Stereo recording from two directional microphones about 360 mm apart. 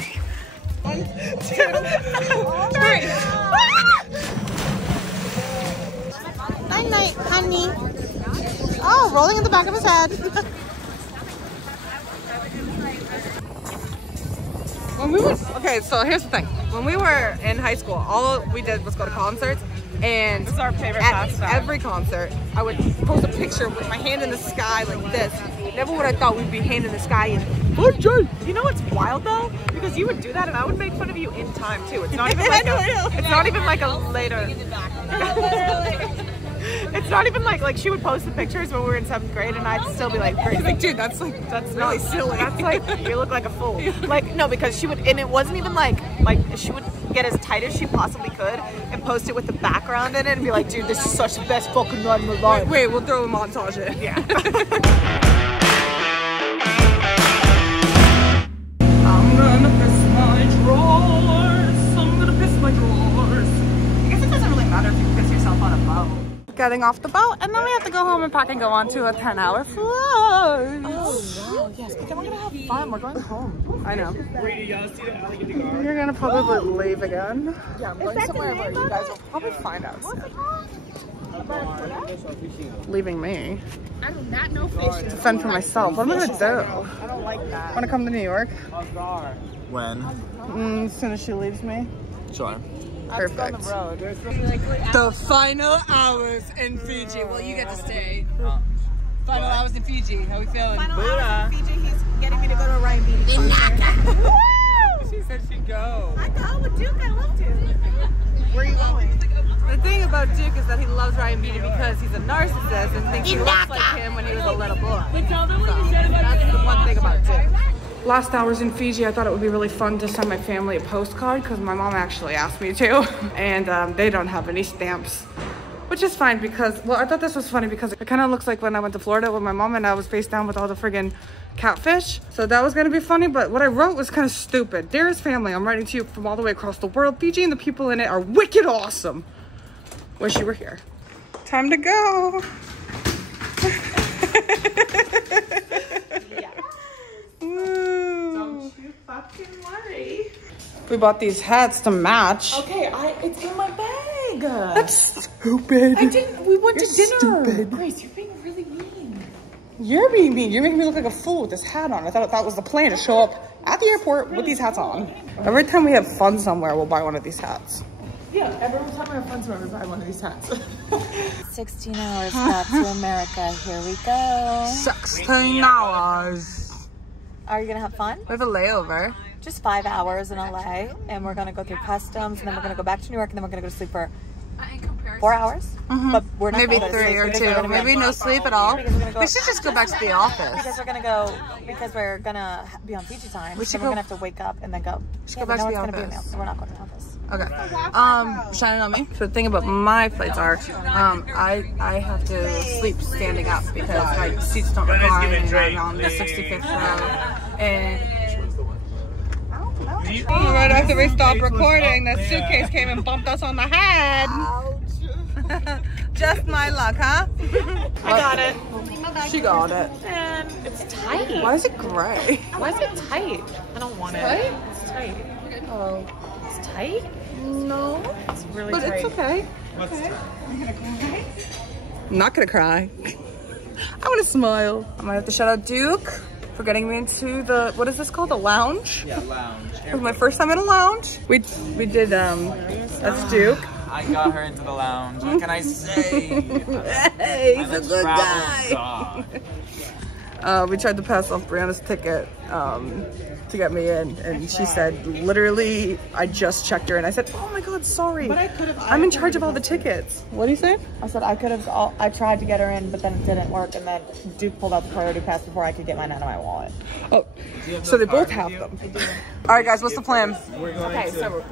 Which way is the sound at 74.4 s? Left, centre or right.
Right.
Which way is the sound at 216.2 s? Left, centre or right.
Centre.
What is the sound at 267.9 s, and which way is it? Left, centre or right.
A man's voice, centre.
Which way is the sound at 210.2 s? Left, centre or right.
Centre.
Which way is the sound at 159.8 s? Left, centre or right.
Centre.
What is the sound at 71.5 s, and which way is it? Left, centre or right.
Speech, centre.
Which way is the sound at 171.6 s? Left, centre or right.
Centre.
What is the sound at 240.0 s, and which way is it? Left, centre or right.
Speech, centre.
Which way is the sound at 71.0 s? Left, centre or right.
Centre.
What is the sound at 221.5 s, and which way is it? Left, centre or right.
A woman's voice, centre.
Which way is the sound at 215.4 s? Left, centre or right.
Centre.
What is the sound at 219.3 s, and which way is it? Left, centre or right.
Speech, centre.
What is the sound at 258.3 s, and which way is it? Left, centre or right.
Speech, centre.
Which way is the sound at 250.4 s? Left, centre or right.
Centre.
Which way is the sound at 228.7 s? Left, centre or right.
Centre.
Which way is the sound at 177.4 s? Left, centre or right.
Centre.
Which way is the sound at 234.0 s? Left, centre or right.
Centre.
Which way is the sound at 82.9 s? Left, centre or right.
Centre.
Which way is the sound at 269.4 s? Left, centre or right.
Centre.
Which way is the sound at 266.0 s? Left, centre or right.
Centre.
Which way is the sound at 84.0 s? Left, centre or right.
Centre.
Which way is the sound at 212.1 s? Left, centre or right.
Centre.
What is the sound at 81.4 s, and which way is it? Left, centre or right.
Speech, centre.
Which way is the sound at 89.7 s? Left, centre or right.
Centre.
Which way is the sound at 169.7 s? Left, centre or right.
Centre.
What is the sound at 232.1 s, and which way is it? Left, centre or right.
Speech, right.